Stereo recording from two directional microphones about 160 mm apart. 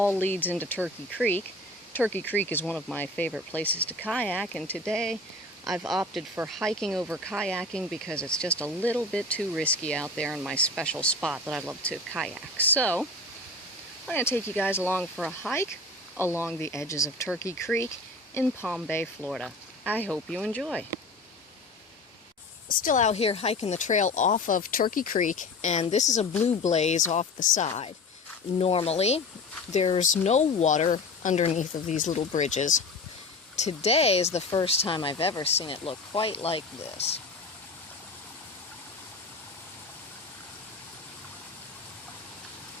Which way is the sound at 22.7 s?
60° left (ahead or behind).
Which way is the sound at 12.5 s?
10° left (ahead or behind).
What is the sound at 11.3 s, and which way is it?
Speech, 10° right (ahead or behind).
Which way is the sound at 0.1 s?
10° left (ahead or behind).